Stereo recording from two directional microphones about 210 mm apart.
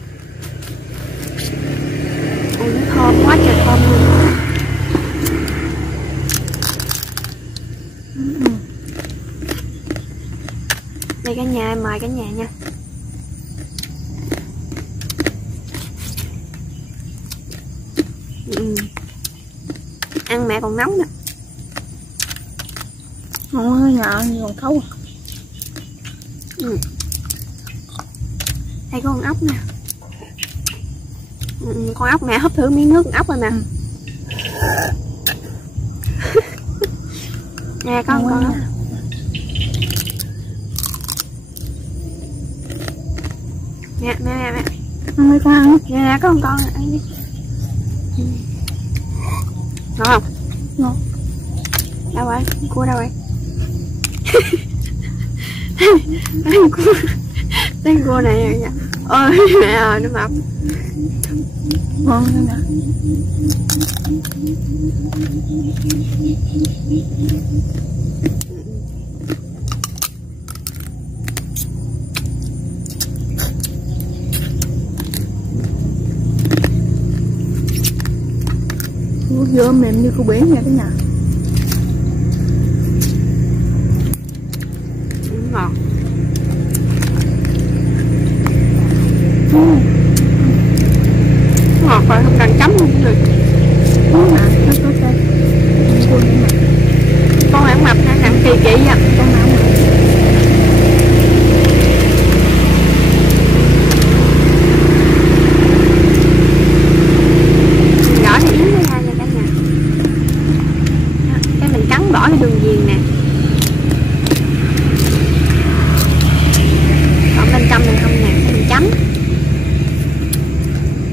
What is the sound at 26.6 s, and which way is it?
Speech, 15° right (ahead or behind).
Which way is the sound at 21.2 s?
15° right (ahead or behind).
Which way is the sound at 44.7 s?
10° right (ahead or behind).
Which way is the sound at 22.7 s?
15° right (ahead or behind).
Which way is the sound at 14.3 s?
10° right (ahead or behind).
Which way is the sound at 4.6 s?
Centre (ahead or behind).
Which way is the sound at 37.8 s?
Centre (ahead or behind).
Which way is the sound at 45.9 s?
5° left (ahead or behind).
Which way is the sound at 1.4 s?
50° left (ahead or behind).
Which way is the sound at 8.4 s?
15° right (ahead or behind).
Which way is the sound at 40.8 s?
15° right (ahead or behind).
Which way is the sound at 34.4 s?
15° right (ahead or behind).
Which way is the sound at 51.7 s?
Centre (ahead or behind).